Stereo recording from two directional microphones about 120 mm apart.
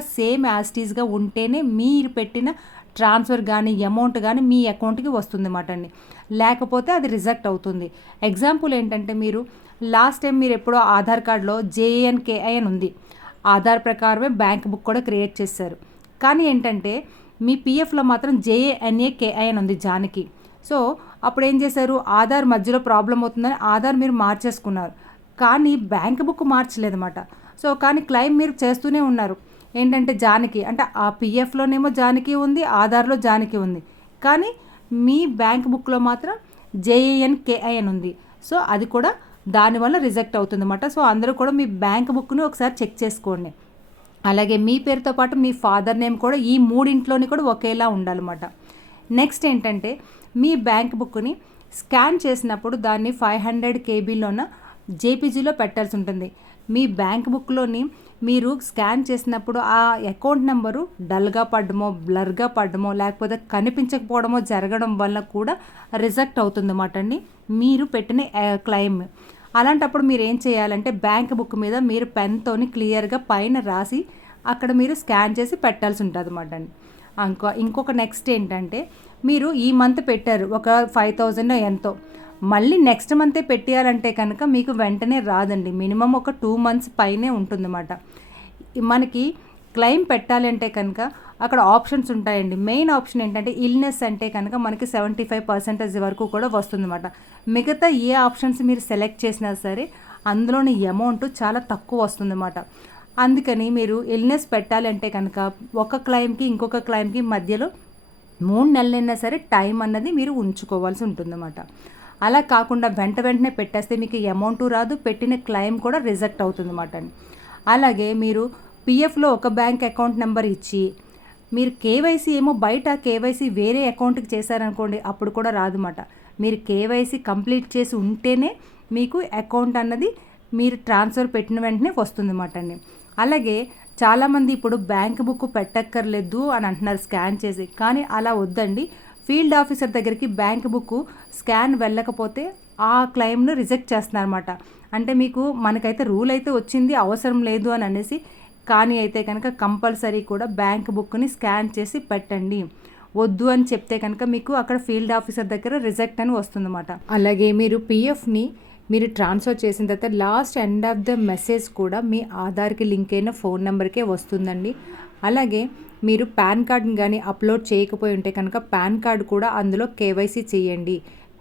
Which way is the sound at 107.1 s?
25° left (ahead or behind).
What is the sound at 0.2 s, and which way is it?
A woman's voice, 30° left (ahead or behind).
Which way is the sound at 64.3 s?
20° left (ahead or behind).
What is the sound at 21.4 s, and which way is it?
A woman's voice, 25° left (ahead or behind).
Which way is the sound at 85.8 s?
25° left (ahead or behind).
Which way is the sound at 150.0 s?
25° left (ahead or behind).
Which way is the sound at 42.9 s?
25° left (ahead or behind).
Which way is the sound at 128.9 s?
20° left (ahead or behind).